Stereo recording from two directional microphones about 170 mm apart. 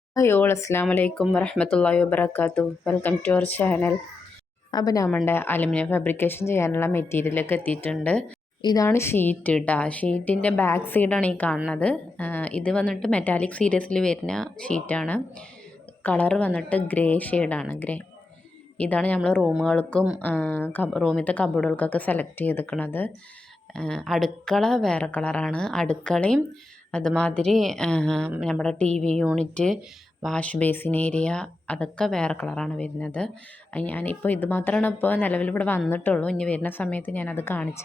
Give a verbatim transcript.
Hi all, Assalamu alaikum warahmatullahi wabarakatuh. Welcome to our channel. അപ്പോൾ നമ്മുടെ aluminium fabrication ചെയ്യാനുള്ള മെറ്റീരിയലൊക്കെ എത്തിയിട്ടുണ്ട്. ഇതാണ് ഷീറ്റ് കേട്ടോ. ഷീറ്റിൻ്റെ ബാക്ക് സൈഡാണ് ഈ കാണുന്നത്. ഇത് വന്നിട്ട് മെറ്റാലിക് സീരീസിൽ വരുന്ന ഷീറ്റാണ്. കളർ വന്നിട്ട് ഗ്രേ ഷെയ്ഡാണ്, ഗ്രേ. ഇതാണ് നമ്മൾ റൂമുകൾക്കും റൂമിലത്തെ കബോർഡുകൾക്കൊക്കെ സെലക്ട് ചെയ്തിരിക്കുന്നത്. അടുക്കള വേറെ കളറാണ്. അടുക്കളയും അതുമാതിരി നമ്മുടെ T V unit, wash basin area അതൊക്കെ വേറെ കളറാണ് വരുന്നത്. ഞാനിപ്പോൾ ഇത് മാത്രമാണ് ഇപ്പോൾ നിലവിൽ ഇവിടെ വന്നിട്ടുള്ളൂ. ഇനി വരുന്ന സമയത്ത് ഞാനത് കാണിച്ചു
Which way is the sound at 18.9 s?
10° left (ahead or behind).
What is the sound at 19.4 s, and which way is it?
A woman's voice, 5° right (ahead or behind).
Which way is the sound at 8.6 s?
20° left (ahead or behind).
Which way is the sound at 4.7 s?
20° left (ahead or behind).